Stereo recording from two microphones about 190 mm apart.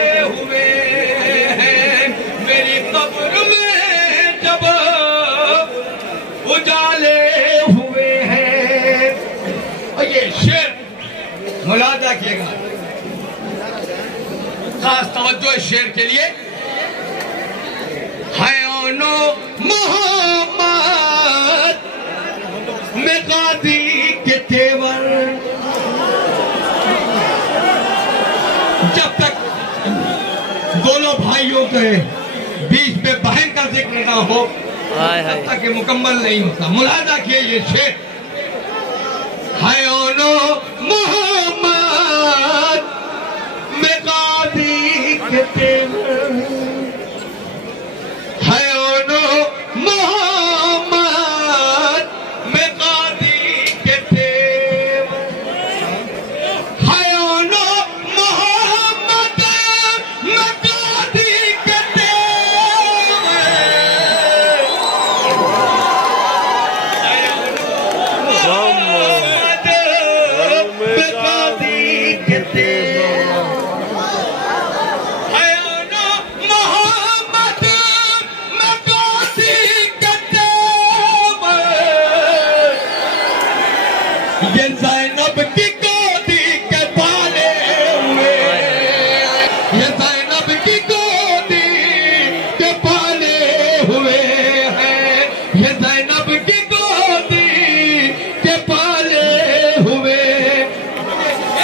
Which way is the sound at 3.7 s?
30° right (ahead or behind).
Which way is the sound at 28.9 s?
35° right (ahead or behind).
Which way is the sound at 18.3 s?
Centre (ahead or behind).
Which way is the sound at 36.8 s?
25° right (ahead or behind).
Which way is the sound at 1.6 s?
35° right (ahead or behind).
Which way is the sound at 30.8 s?
40° right (ahead or behind).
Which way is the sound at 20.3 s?
25° right (ahead or behind).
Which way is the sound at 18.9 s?
10° right (ahead or behind).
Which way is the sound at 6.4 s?
10° right (ahead or behind).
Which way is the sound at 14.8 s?
25° left (ahead or behind).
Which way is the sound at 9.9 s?
25° right (ahead or behind).